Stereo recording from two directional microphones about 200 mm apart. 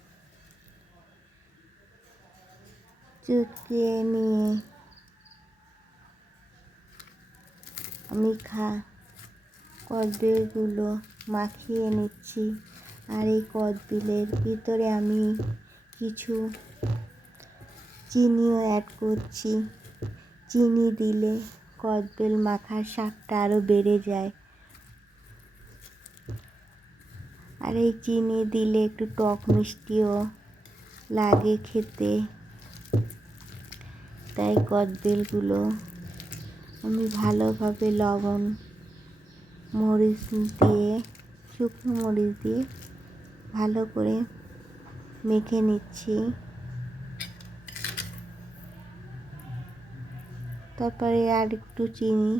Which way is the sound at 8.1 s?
15° right (ahead or behind).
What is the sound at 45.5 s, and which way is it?
Speech, 40° right (ahead or behind).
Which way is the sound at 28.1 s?
5° right (ahead or behind).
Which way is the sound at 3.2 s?
15° right (ahead or behind).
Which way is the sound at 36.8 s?
10° right (ahead or behind).